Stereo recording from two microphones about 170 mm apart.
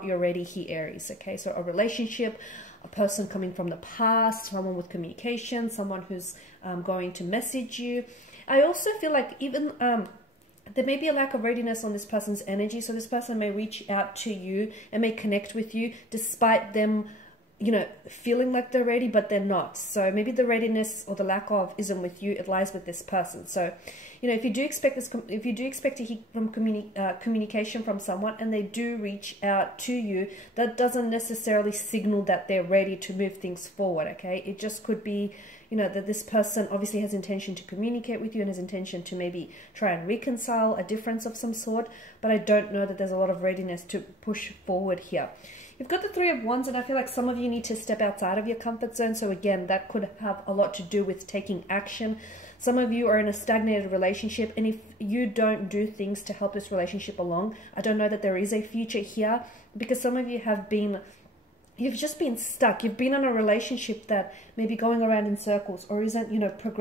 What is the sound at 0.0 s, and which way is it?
A woman's voice, 50° left (ahead or behind).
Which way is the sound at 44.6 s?
50° left (ahead or behind).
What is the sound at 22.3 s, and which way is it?
A woman's voice, 45° left (ahead or behind).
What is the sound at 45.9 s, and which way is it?
A woman's voice, 40° left (ahead or behind).